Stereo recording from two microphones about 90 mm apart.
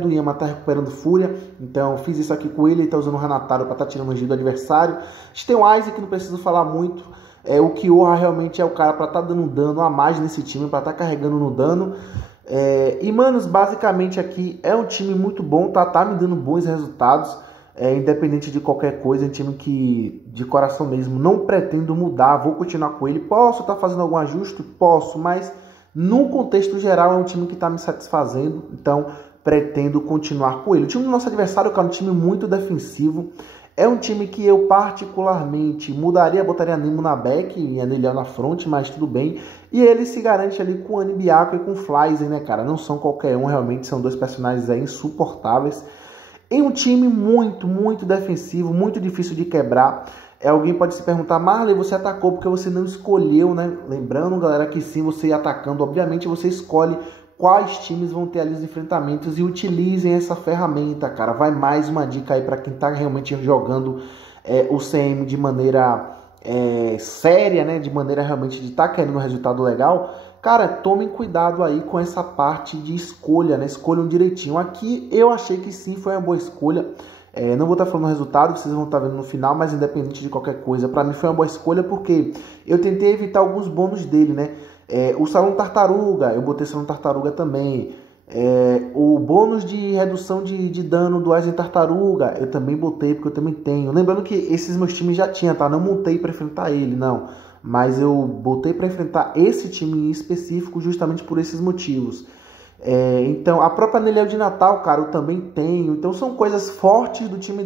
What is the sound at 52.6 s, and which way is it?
Speech, 40° right (ahead or behind).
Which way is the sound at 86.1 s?
45° right (ahead or behind).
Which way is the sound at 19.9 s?
50° right (ahead or behind).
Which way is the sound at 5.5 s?
75° right (ahead or behind).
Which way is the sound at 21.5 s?
35° right (ahead or behind).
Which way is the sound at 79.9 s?
55° right (ahead or behind).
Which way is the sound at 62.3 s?
55° right (ahead or behind).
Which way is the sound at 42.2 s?
55° right (ahead or behind).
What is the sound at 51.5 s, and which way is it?
Speech, 60° right (ahead or behind).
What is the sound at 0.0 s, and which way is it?
A man's voice, 60° right (ahead or behind).